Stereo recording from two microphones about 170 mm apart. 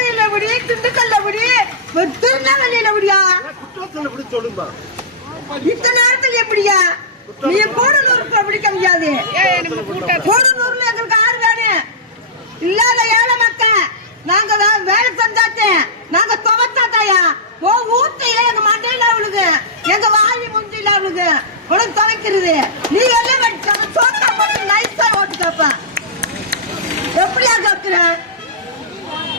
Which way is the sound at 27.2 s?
45° right (ahead or behind).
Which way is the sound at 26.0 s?
65° right (ahead or behind).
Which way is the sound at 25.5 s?
45° right (ahead or behind).